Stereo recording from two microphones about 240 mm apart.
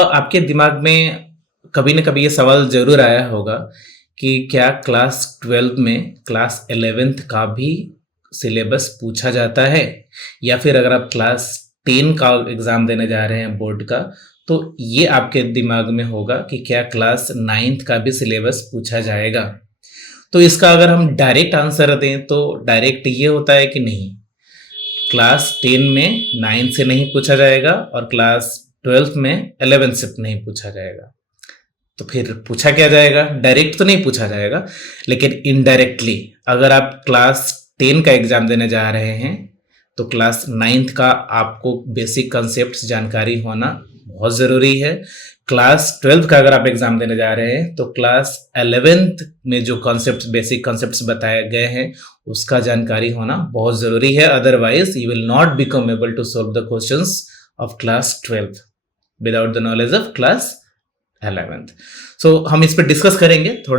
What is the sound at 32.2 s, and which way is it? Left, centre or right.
Speech, right.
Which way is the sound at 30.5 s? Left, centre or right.
Right.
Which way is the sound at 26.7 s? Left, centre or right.
Right.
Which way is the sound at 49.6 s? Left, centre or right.
Right.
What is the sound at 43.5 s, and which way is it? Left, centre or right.
Speech, right.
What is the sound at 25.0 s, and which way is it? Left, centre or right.
Speech, right.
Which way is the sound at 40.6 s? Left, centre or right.
Right.